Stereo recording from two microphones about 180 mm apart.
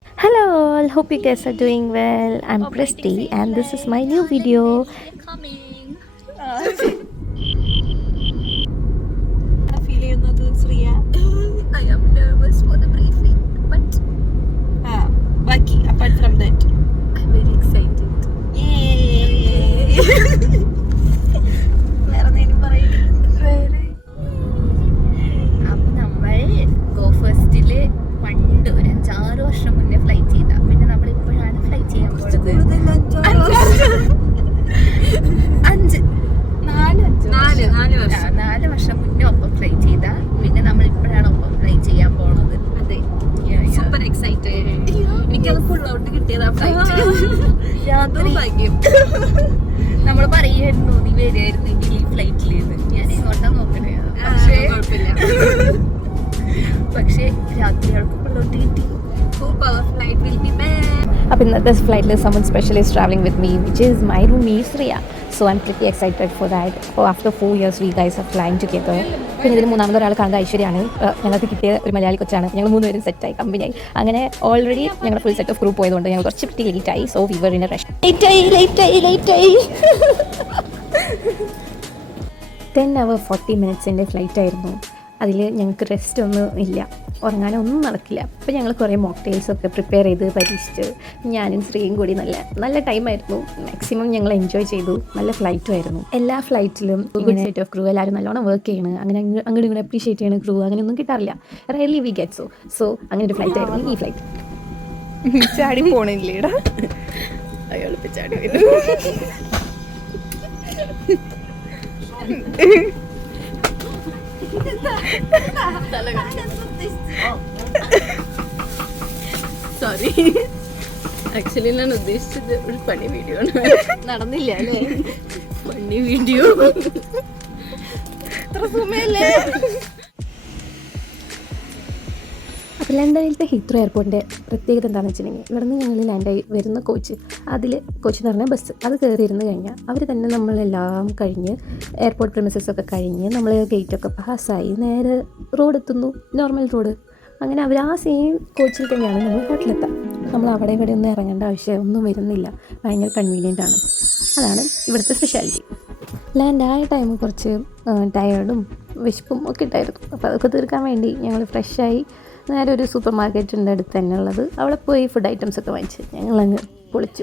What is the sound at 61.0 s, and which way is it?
Vehicle, 10° left (ahead or behind).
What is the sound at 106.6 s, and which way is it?
Music, 55° right (ahead or behind).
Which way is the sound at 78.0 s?
30° left (ahead or behind).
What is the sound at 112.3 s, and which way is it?
Speech, centre (ahead or behind).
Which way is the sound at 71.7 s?
5° left (ahead or behind).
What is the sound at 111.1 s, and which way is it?
Speech, 55° right (ahead or behind).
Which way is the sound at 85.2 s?
Centre (ahead or behind).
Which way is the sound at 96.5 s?
15° left (ahead or behind).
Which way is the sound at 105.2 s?
5° right (ahead or behind).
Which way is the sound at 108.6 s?
5° right (ahead or behind).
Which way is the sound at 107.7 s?
55° right (ahead or behind).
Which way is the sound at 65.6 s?
20° left (ahead or behind).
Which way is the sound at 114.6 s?
5° right (ahead or behind).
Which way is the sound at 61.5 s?
10° left (ahead or behind).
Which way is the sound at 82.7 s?
10° left (ahead or behind).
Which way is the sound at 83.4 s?
15° left (ahead or behind).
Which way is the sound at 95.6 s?
Centre (ahead or behind).